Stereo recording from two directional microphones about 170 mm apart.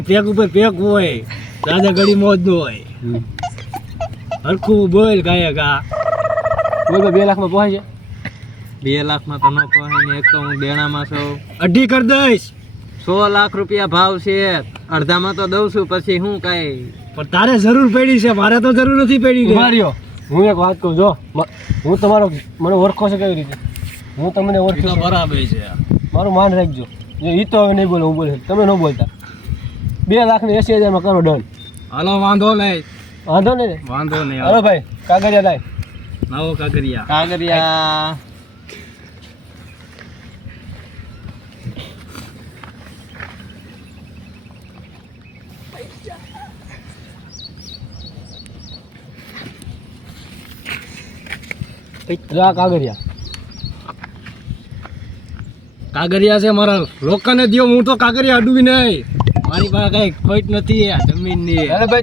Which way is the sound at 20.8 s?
20° left (ahead or behind).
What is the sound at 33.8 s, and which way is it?
Speech, 30° left (ahead or behind).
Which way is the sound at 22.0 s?
20° left (ahead or behind).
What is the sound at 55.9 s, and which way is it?
A man's voice, centre (ahead or behind).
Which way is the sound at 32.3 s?
35° left (ahead or behind).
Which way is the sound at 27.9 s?
25° left (ahead or behind).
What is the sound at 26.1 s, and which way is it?
Speech, 45° left (ahead or behind).